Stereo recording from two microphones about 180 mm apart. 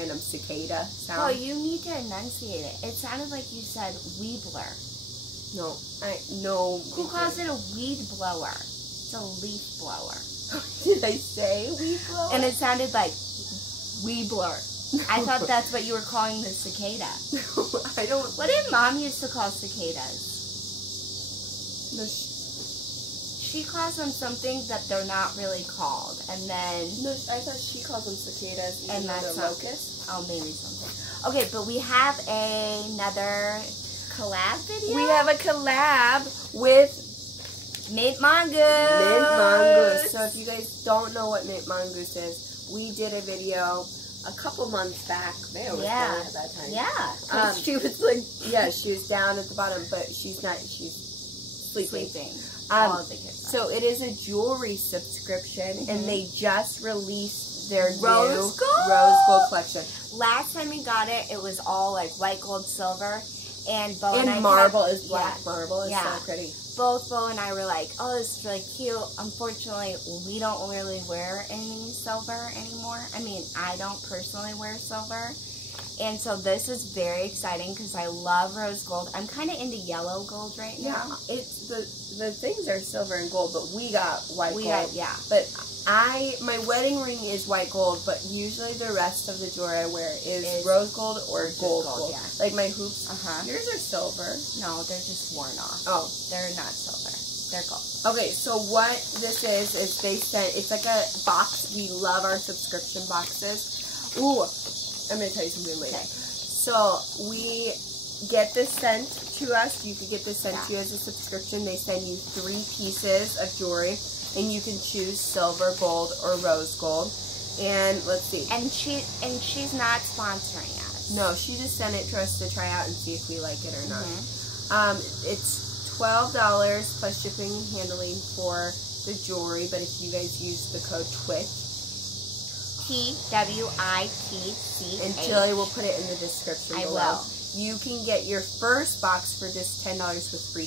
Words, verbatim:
random cicada sound. Oh, you need to enunciate it. It sounded like you said weedbler. No, I no. Who calls it a weed blower? It's a leaf blower. Did I say weed blower? And it sounded like weedbler. I thought that's what you were calling the cicada. I don't. What did Mom used to call cicadas? The sh she calls them something that they're not really called, and then. No, I thought she calls them cicadas, even and that's the locusts. Oh, maybe something. Okay, but we have a, another collab video. We have a collab with Mint Mongoose. Mint Mongoose. So if you guys don't know what Mint Mongoose is, we did a video a couple months back. Mayo was yeah. down at that time. Yeah. Um, she was like, yeah, she was down at the bottom, but she's not, she's sleeping. Sleeping. Um, All of the kids so it is a jewelry subscription, mm-hmm. and they just released their rose new gold. rose gold collection. Last time we got it, it was all like white gold, silver, and Bo and, and I marble kept, is black yeah, marble is yeah. so pretty. Both Bo and I were like, oh, this is really cute. Unfortunately, we don't really wear any silver anymore. I mean, I don't personally wear silver. And so this is very exciting because I love rose gold. I'm kind of into yellow gold right yeah, now. It's the the things are silver and gold, but we got white we gold. Got, yeah. But I my wedding ring is white gold, but usually the rest of the jewelry I wear is, is rose gold or gold gold. gold. Yeah. Like my hoops. Uh huh. Yours are silver. No, they're just worn off. Oh, they're not silver. They're gold. Okay, so what this is is they sent. It's like a box. We love our subscription boxes. Ooh. I'm going to tell you something later. Okay. So, we get this sent to us. You could get this sent yeah. to you as a subscription. They send you three pieces of jewelry, and you can choose silver, gold, or rose gold. And let's see. And she and she's not sponsoring us. No, she just sent it to us to try out and see if we like it or not. Mm-hmm. um, it's twelve dollars plus shipping and handling for the jewelry, but if you guys use the code TWITCH, T W I T C H. And Jilly will put it in the description below. I will. You can get your first box for just ten dollars with free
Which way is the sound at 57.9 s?
15° left (ahead or behind).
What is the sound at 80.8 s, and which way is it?
Speech, 20° right (ahead or behind).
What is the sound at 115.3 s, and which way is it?
Speech, 15° right (ahead or behind).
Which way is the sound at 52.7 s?
15° right (ahead or behind).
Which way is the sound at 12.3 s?
10° left (ahead or behind).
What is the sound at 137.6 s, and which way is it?
Cricket, 15° right (ahead or behind).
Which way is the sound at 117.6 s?
20° right (ahead or behind).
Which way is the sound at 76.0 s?
10° left (ahead or behind).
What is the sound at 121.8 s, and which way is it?
Cricket, 15° right (ahead or behind).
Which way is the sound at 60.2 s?
10° left (ahead or behind).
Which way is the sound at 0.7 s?
15° right (ahead or behind).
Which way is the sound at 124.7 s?
15° right (ahead or behind).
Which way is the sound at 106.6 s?
15° right (ahead or behind).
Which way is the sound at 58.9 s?
20° right (ahead or behind).